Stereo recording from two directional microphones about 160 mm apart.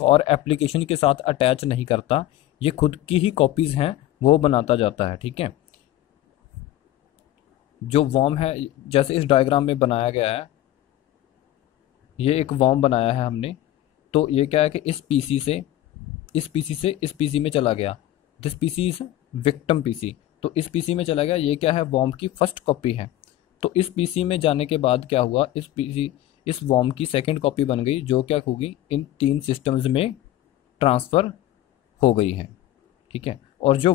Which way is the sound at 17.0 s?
35° left (ahead or behind).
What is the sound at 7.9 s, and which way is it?
Speech, 35° left (ahead or behind).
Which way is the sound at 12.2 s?
40° left (ahead or behind).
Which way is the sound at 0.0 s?
40° left (ahead or behind).